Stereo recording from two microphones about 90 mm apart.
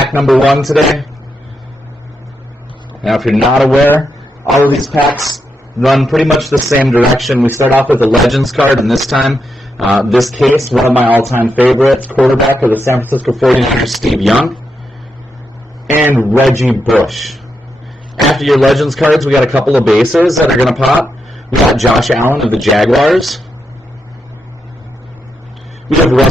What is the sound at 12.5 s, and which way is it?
A man's voice, 20° right (ahead or behind).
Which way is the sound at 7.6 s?
15° right (ahead or behind).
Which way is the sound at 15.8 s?
20° right (ahead or behind).